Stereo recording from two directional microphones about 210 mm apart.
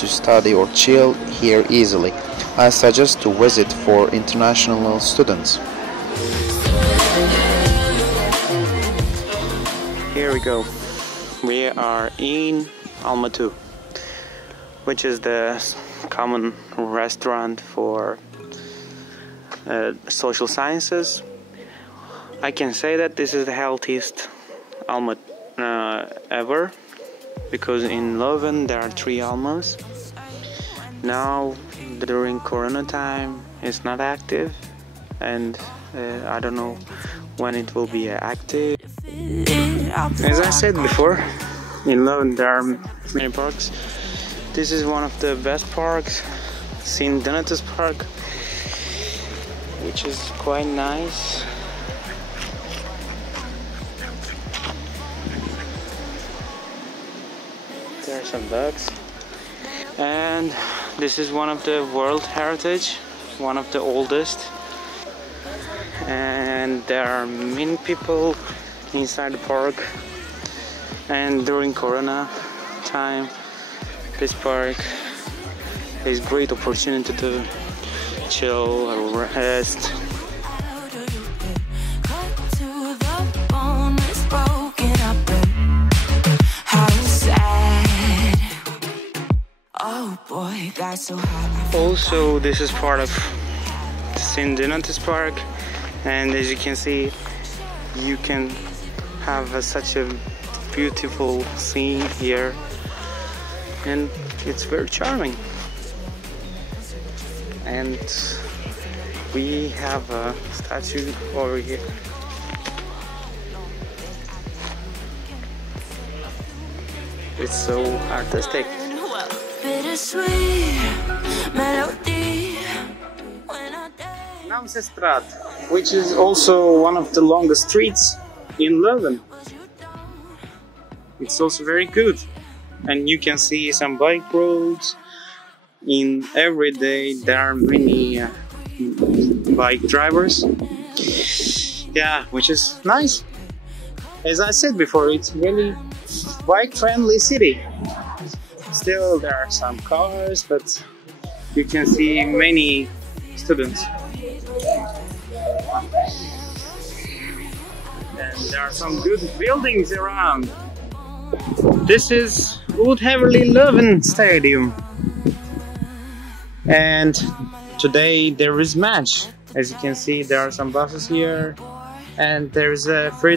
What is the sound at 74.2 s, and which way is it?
Speech, 5° right (ahead or behind).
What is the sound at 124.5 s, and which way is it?
Speech, 10° right (ahead or behind).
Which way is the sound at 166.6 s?
15° right (ahead or behind).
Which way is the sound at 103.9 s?
5° right (ahead or behind).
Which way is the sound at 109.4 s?
10° right (ahead or behind).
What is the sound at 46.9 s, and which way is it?
Speech, 15° right (ahead or behind).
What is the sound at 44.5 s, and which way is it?
Speech, 20° right (ahead or behind).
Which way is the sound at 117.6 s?
Centre (ahead or behind).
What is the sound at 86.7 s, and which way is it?
Music, centre (ahead or behind).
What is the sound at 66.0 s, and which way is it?
Speech, 15° right (ahead or behind).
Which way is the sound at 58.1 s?
5° right (ahead or behind).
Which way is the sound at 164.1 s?
15° right (ahead or behind).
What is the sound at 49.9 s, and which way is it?
Speech, centre (ahead or behind).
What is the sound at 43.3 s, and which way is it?
Speech, 30° right (ahead or behind).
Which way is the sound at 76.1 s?
15° right (ahead or behind).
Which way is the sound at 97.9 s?
15° right (ahead or behind).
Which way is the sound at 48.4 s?
10° right (ahead or behind).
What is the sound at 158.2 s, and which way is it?
Speech, 5° right (ahead or behind).